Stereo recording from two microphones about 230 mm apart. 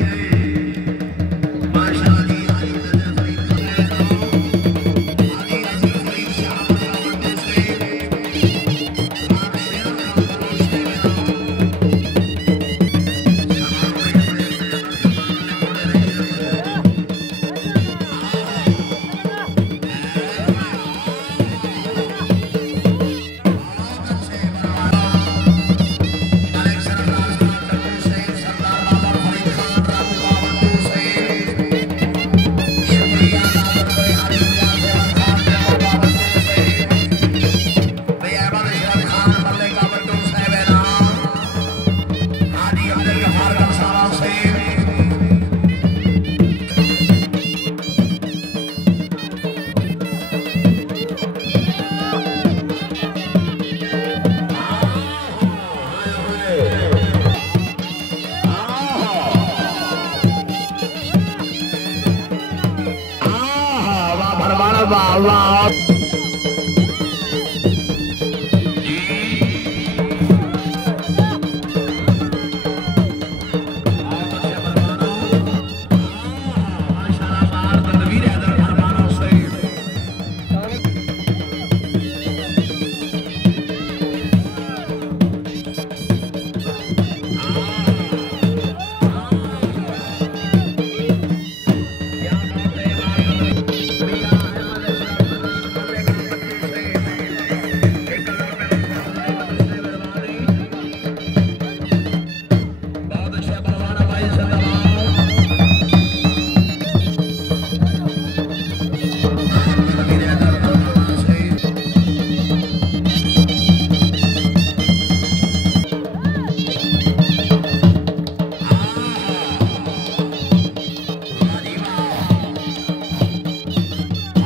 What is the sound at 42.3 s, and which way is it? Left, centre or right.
Music, right.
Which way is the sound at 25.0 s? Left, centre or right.
Right.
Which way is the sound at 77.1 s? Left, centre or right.
Centre.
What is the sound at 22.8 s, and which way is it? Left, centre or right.
Music, right.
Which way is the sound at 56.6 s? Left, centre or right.
Right.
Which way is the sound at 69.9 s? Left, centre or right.
Right.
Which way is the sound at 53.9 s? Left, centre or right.
Right.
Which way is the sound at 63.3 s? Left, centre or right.
Centre.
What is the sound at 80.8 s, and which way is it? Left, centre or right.
Music, right.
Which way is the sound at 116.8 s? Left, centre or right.
Centre.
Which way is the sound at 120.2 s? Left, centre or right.
Centre.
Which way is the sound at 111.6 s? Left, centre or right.
Centre.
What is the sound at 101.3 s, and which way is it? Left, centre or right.
Music, right.